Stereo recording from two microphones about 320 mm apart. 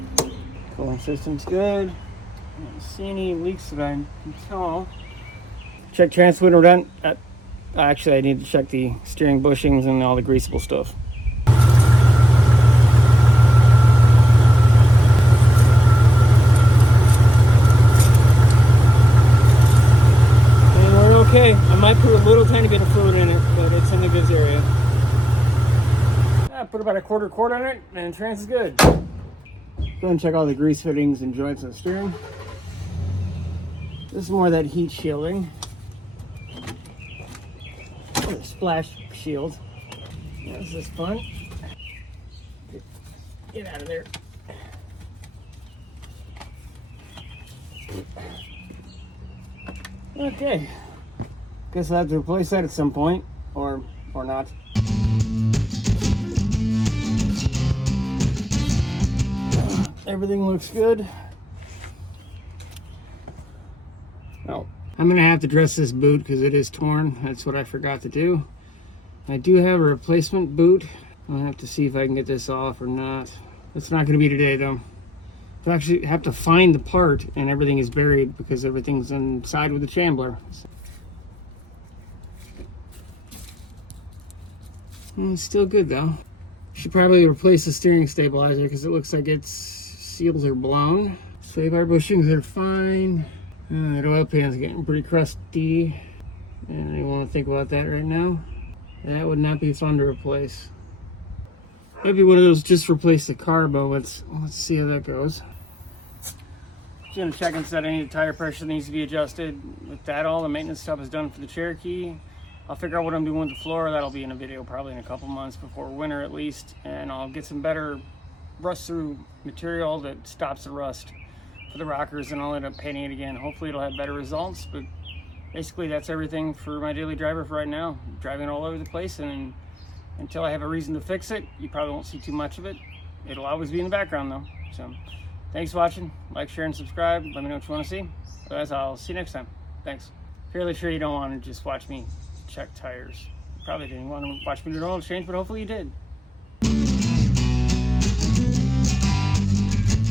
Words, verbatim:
Cooling system's good. I don't see any leaks that I can tell. Check transfer when we're done. Uh, actually, I need to check the steering bushings and all the greasable stuff. And we're okay. I might put a little tiny bit of fluid in it, but it's in the goods area. I put about a quarter quart on it, and trans is good. Go ahead and check all the grease fittings and joints of the steering. This is more of that heat shielding. Oh, the splash shield. Yeah, this is fun. Get out of there. Okay. Guess I'll have to replace that at some point, or or not. Everything looks good. Oh, I'm gonna have to dress this boot because it is torn. That's what I forgot to do. I do have a replacement boot. I'll have to see if I can get this off or not. It's not gonna be today though. I actually have to find the part and everything is buried because everything's inside with the chambler. It's still good though. Should probably replace the steering stabilizer because it looks like its seals are blown. Sway bar bushings are fine. Uh, that oil pan's getting pretty crusty. And I want to think about that right now. That would not be fun to replace. Maybe one of those just replace the carbo. Let's let's see how that goes. Just gonna check and set any tire pressure that needs to be adjusted. With that, all the maintenance stuff is done for the Cherokee. I'll figure out what I'm doing with the floor. That'll be in a video probably in a couple months before winter at least. And I'll get some better rust through material that stops the rust for the rockers, and I'll end up painting it again. Hopefully it'll have better results, but basically that's everything for my daily driver for right now. I'm driving it all over the place, and until I have a reason to fix it, you probably won't see too much of it. It'll always be in the background though. So thanks for watching. Like, share, and subscribe. Let me know what you want to see. Otherwise, I'll see you next time. Thanks. Fairly sure you don't want to just watch me check tires. You probably didn't want to watch me do an oil change, but hopefully you did.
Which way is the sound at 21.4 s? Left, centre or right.
Left.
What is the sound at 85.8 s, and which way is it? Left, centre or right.
Speech, left.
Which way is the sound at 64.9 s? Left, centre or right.
Left.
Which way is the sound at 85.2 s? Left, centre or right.
Left.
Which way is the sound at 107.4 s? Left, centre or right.
Centre.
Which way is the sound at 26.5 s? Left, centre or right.
Centre.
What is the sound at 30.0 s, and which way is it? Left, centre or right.
Speech, centre.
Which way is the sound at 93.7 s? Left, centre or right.
Left.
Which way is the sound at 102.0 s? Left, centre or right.
Left.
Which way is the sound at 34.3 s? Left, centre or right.
Centre.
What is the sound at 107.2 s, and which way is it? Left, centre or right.
Speech, centre.